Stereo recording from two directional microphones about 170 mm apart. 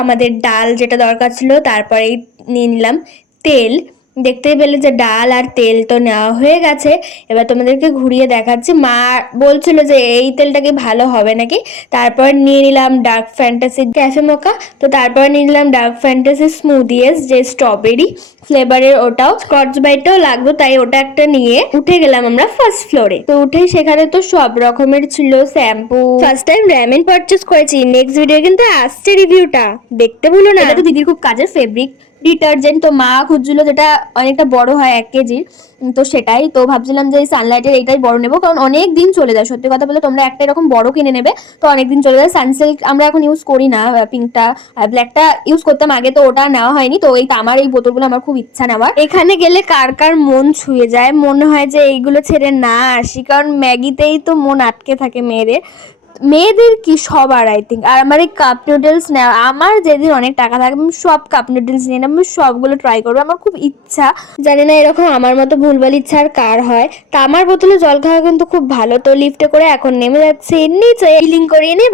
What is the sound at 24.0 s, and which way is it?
A woman's voice, 30° left (ahead or behind).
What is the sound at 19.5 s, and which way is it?
A woman's voice, 50° left (ahead or behind).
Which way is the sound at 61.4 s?
35° left (ahead or behind).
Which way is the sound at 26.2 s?
55° left (ahead or behind).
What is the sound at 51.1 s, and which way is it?
A woman's voice, 25° left (ahead or behind).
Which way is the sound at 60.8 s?
20° left (ahead or behind).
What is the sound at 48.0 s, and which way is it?
A woman's voice, 30° left (ahead or behind).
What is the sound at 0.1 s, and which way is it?
A woman's voice, 45° left (ahead or behind).